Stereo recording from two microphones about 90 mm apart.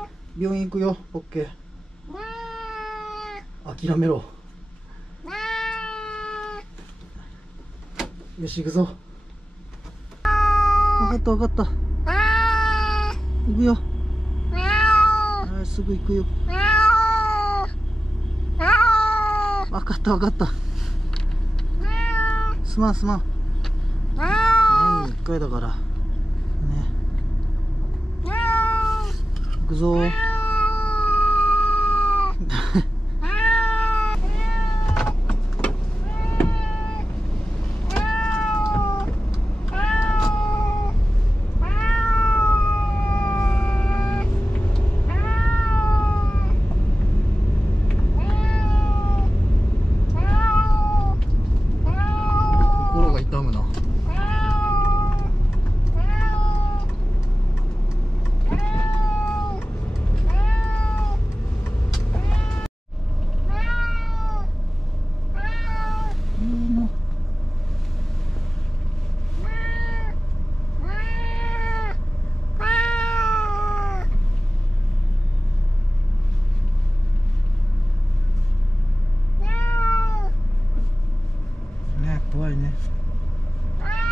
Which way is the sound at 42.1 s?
10° left (ahead or behind).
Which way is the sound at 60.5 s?
10° left (ahead or behind).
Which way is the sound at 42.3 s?
20° left (ahead or behind).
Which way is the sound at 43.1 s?
15° left (ahead or behind).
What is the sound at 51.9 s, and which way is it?
Cat, 15° left (ahead or behind).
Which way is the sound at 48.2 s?
10° left (ahead or behind).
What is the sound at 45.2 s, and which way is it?
Cat, 15° left (ahead or behind).